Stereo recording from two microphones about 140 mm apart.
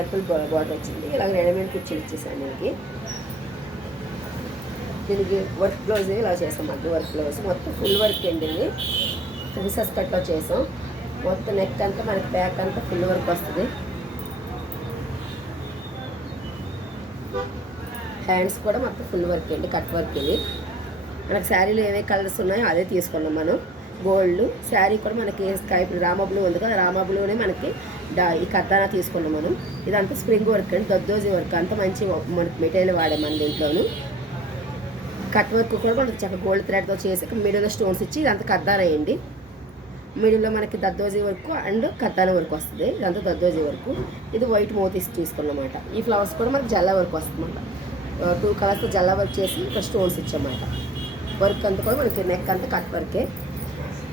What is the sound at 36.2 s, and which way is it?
A woman's voice, 65° right (ahead or behind).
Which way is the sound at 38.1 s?
70° right (ahead or behind).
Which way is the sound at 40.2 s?
75° right (ahead or behind).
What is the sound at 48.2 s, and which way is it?
Speech, 35° right (ahead or behind).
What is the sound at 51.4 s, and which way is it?
Speech, 35° right (ahead or behind).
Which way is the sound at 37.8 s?
90° right.